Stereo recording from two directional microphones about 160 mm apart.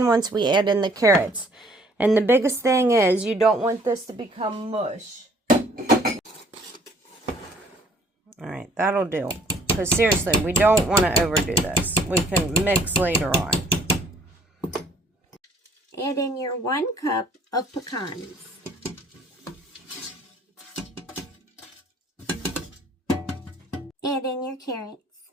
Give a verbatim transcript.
once we add in the carrots. And the biggest thing is you don't want this to become mush. Alright, that'll do. Because seriously, we don't want to overdo this. We can mix later on. Add in your one cup of pecans. Add in your carrots.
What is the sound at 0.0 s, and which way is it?
Speech, 20° right (ahead or behind).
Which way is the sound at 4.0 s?
35° right (ahead or behind).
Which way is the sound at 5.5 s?
65° right (ahead or behind).